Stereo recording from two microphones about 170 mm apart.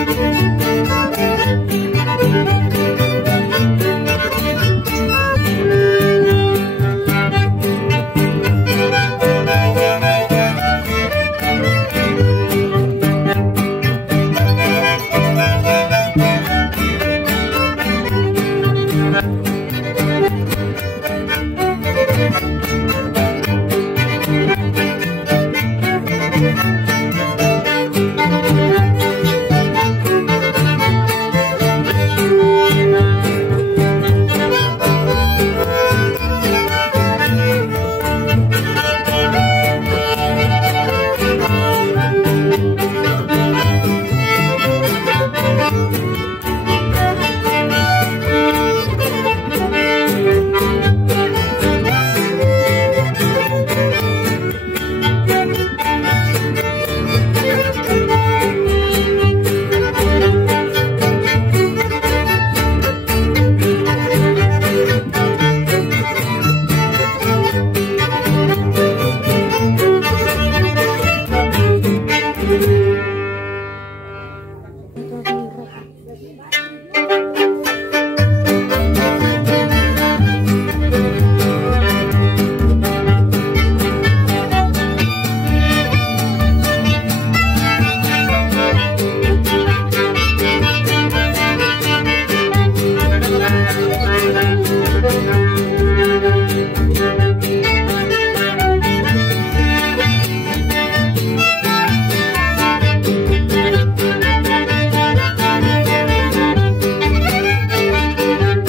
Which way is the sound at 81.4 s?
Centre (ahead or behind).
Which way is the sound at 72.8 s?
10° right (ahead or behind).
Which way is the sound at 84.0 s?
10° right (ahead or behind).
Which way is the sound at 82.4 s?
10° left (ahead or behind).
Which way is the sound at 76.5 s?
15° right (ahead or behind).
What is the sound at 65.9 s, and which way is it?
Music, 25° right (ahead or behind).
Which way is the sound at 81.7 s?
15° right (ahead or behind).